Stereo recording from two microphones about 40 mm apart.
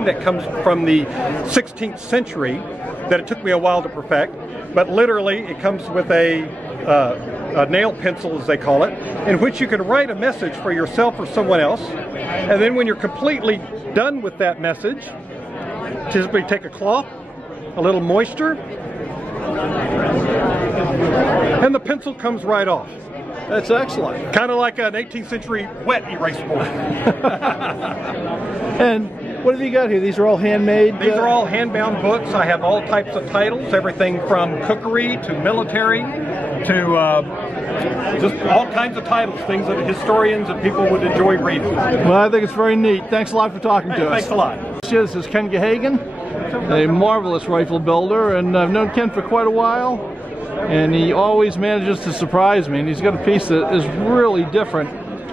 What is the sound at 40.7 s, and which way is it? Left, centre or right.
Speech, left.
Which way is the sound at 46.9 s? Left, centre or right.
Right.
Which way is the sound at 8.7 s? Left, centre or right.
Right.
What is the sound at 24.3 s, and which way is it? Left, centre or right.
A man's voice, right.